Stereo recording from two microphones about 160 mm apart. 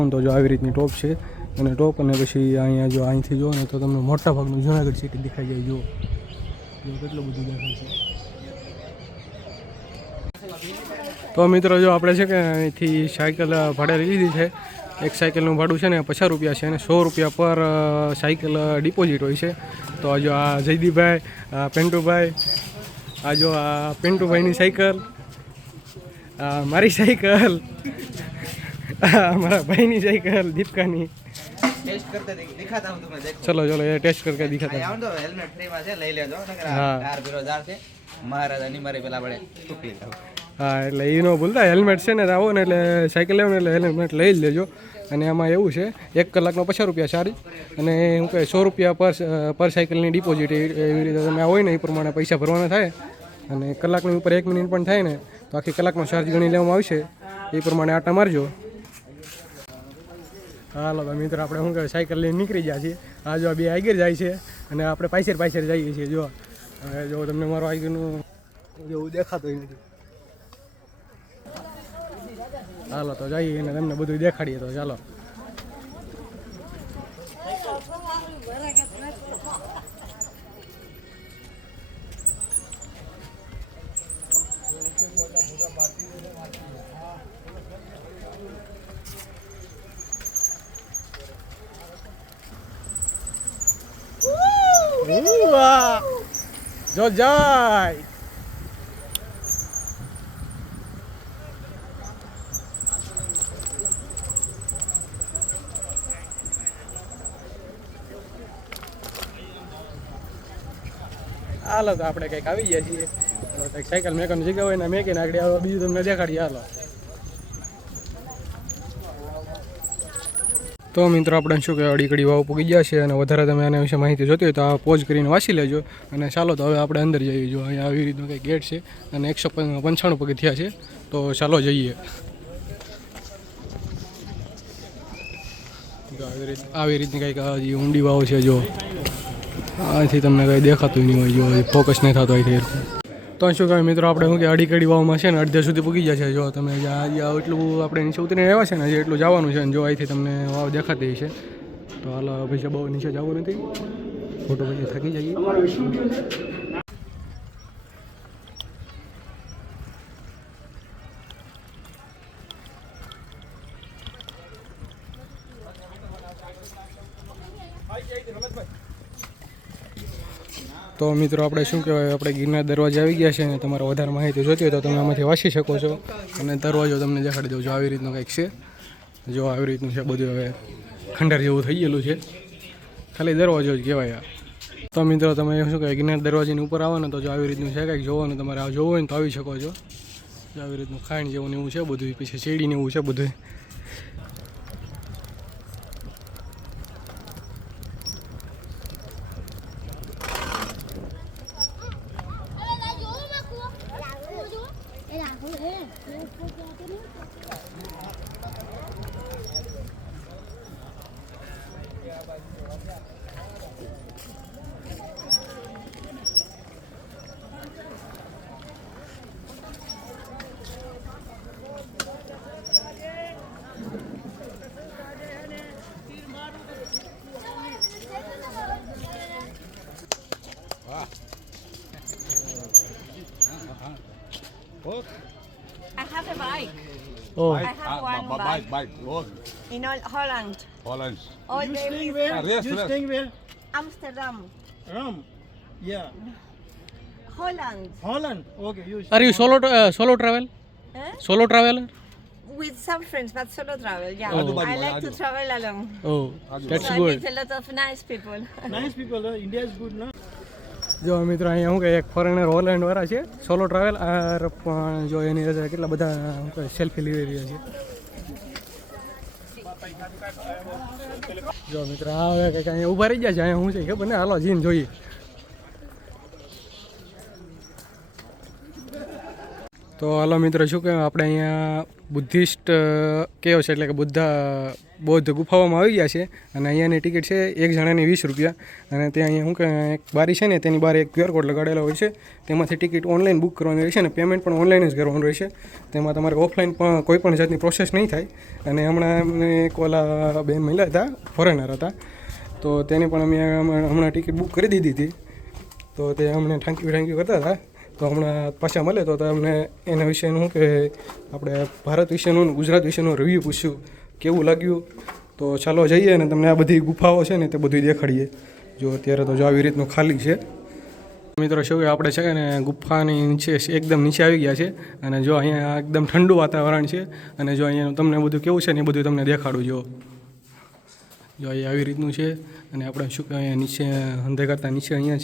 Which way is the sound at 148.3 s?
20° right (ahead or behind).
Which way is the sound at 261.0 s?
15° left (ahead or behind).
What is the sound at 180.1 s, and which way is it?
Speech, 25° right (ahead or behind).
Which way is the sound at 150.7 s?
5° right (ahead or behind).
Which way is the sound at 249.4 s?
25° right (ahead or behind).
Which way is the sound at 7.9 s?
45° right (ahead or behind).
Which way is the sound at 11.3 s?
Centre (ahead or behind).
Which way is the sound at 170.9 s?
15° right (ahead or behind).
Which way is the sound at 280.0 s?
Centre (ahead or behind).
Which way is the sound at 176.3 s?
Centre (ahead or behind).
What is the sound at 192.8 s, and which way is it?
Speech, 20° right (ahead or behind).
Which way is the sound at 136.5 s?
Centre (ahead or behind).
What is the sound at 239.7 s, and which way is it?
Speech, 15° right (ahead or behind).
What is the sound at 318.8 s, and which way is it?
Speech, 5° right (ahead or behind).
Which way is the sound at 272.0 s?
25° left (ahead or behind).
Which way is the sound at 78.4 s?
60° left (ahead or behind).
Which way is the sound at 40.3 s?
5° right (ahead or behind).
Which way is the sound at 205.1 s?
65° left (ahead or behind).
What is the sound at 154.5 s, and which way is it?
Speech, centre (ahead or behind).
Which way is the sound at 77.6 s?
40° left (ahead or behind).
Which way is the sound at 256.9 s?
15° right (ahead or behind).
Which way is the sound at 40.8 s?
20° right (ahead or behind).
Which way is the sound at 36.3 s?
5° right (ahead or behind).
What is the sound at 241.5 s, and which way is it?
Speech, 20° right (ahead or behind).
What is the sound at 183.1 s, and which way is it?
A man's voice, 5° right (ahead or behind).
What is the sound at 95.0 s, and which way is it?
Cat, 55° left (ahead or behind).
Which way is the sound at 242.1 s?
10° left (ahead or behind).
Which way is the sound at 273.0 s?
5° right (ahead or behind).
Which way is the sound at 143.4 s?
20° right (ahead or behind).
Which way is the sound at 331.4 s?
Centre (ahead or behind).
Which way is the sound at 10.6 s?
50° right (ahead or behind).